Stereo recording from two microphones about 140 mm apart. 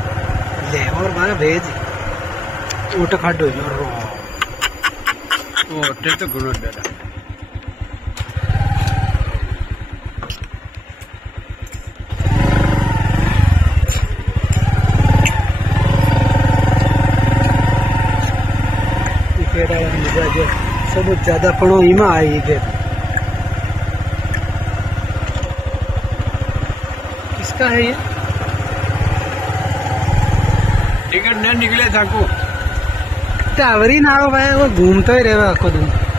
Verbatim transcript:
ले और माना भेज ओटा खाडो जोरो ओटे तो गुण डाला केड़ा मिजाज सब ज्यादा पणो इमा आई दे किसका है ये टिकट नहीं निकले था को टावरी ना भाई वो घूमता ही रहेगा खुद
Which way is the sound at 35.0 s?
5° right (ahead or behind).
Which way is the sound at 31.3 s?
15° left (ahead or behind).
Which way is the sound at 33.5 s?
25° right (ahead or behind).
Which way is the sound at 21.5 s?
5° right (ahead or behind).